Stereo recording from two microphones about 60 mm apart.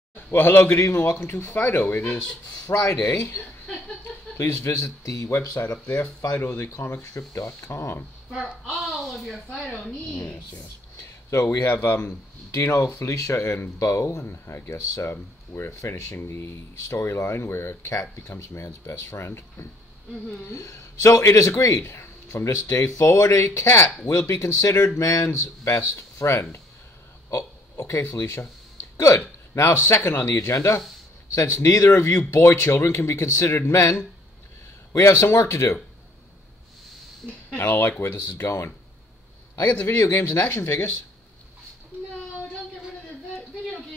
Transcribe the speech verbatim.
Well, hello, good evening, welcome to Fido. It is Friday. Please visit the website up there, Fido the comic strip dot com. For all of your Fido needs. Yes, yes. So we have um, Dino, Felicia, and Bo, and I guess um, we're finishing the storyline where Cat becomes man's best friend. Mm-hmm. So it is agreed. From this day forward, a cat will be considered man's best friend. Oh, okay, Felicia. Good. Now, second on the agenda, since neither of you boy children can be considered men, we have some work to do. I don't like where this is going. I got the video games and action figures.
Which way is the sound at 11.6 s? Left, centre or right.
Left.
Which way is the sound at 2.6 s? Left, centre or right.
Left.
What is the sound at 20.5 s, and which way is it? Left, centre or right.
Speech, left.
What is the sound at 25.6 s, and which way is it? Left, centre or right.
Speech, left.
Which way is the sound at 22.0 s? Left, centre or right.
Left.